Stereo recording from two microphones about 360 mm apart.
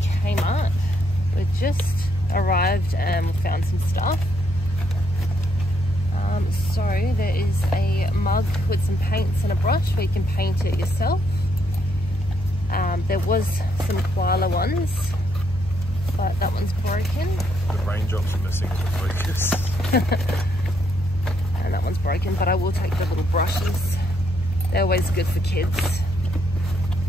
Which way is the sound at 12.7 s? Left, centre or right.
Left.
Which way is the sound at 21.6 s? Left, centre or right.
Left.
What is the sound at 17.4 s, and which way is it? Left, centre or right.
Speech, centre.